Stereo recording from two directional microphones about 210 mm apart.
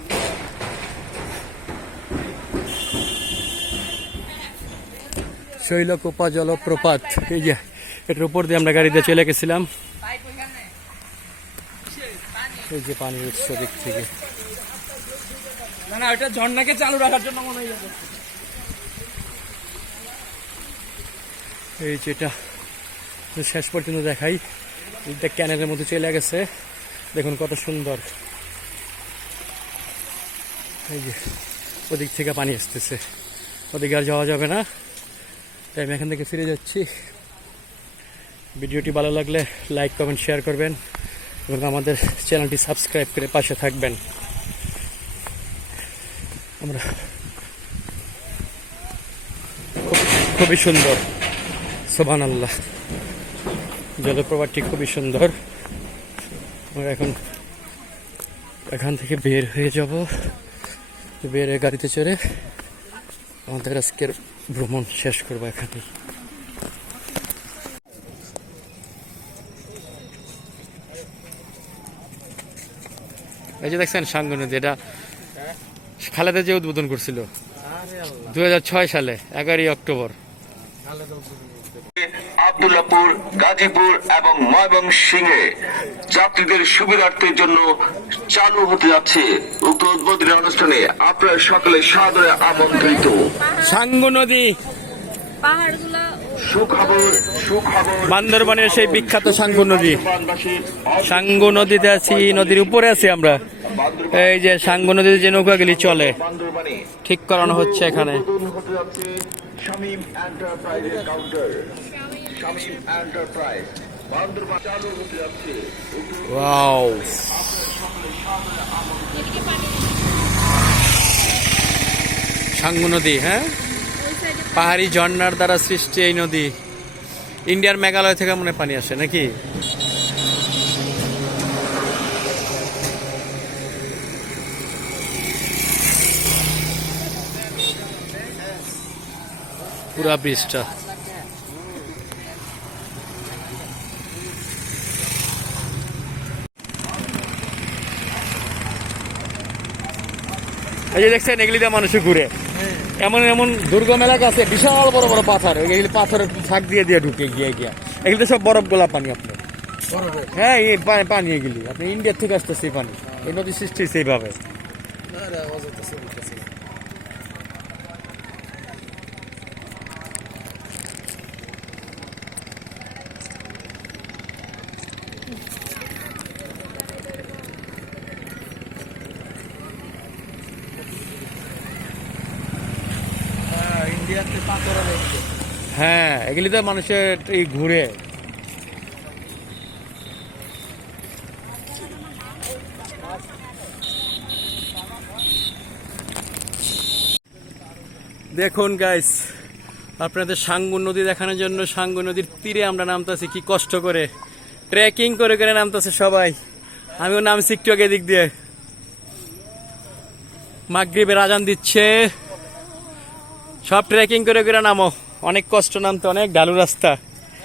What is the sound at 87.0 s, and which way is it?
A man's voice, 50° left (ahead or behind).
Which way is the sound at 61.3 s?
10° left (ahead or behind).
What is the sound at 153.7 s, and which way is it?
Speech, 20° left (ahead or behind).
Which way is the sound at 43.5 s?
5° left (ahead or behind).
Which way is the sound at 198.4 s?
10° left (ahead or behind).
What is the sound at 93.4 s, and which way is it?
Speech, 20° left (ahead or behind).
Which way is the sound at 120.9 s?
40° left (ahead or behind).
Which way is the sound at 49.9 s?
50° left (ahead or behind).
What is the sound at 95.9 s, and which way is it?
Speech, 50° left (ahead or behind).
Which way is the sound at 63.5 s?
15° left (ahead or behind).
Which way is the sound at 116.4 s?
Centre (ahead or behind).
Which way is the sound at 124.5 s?
Centre (ahead or behind).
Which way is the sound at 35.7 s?
5° left (ahead or behind).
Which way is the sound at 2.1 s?
10° right (ahead or behind).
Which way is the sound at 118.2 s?
30° right (ahead or behind).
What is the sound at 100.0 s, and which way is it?
A man's voice, 45° left (ahead or behind).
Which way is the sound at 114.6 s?
45° right (ahead or behind).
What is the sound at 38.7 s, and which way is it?
Speech, 5° left (ahead or behind).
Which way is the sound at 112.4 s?
45° left (ahead or behind).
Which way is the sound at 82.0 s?
55° left (ahead or behind).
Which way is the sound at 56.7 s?
10° left (ahead or behind).